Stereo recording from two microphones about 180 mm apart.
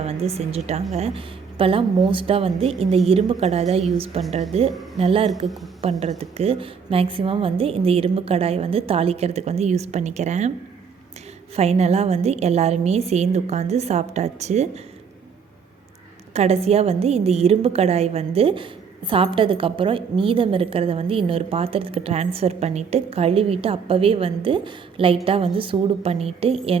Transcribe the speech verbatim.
வந்து செஞ்சுட்டாங்க. இப்போல்லாம் மோஸ்ட்டாக வந்து இந்த இரும்பு கடாய் தான் யூஸ் பண்ணுறது. நல்லா இருக்குது குக் பண்ணுறதுக்கு. மேக்ஸிமம் வந்து இந்த இரும்பு கடாயை வந்து தாளிக்கிறதுக்கு வந்து யூஸ் பண்ணிக்கிறேன். ஃபைனலாக வந்து எல்லாருமே சேர்ந்து உட்காந்து சாப்பிட்டாச்சு. கடைசியாக வந்து இந்த இரும்பு கடாய் வந்து சாப்பிட்டதுக்கப்புறம் மீதம் இருக்கிறத வந்து இன்னொரு பாத்திரத்துக்கு ட்ரான்ஸ்ஃபர் பண்ணிவிட்டு கழுவிட்டு அப்போவே வந்து லைட்டாக வந்து சூடு பண்ணிவிட்டு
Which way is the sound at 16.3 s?
35° right (ahead or behind).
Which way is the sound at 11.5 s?
35° right (ahead or behind).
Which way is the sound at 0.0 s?
35° right (ahead or behind).